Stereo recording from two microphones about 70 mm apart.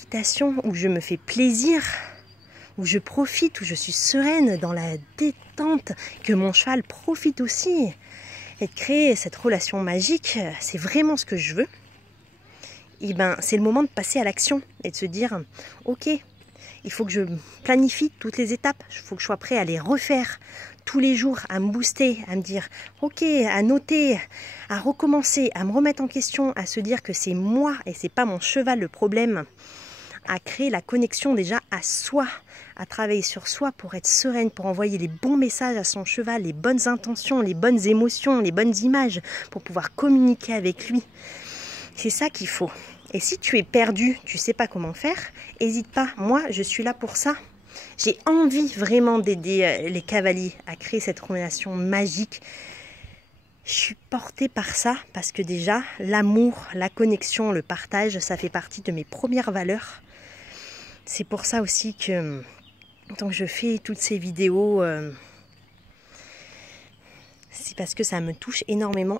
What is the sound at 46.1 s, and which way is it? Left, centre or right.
A woman's voice, right.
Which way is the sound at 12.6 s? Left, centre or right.
Right.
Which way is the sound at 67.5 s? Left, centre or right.
Right.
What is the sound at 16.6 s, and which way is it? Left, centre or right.
Speech, right.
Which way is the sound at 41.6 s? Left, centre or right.
Right.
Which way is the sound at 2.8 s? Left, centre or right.
Right.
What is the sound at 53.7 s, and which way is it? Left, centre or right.
A woman's voice, right.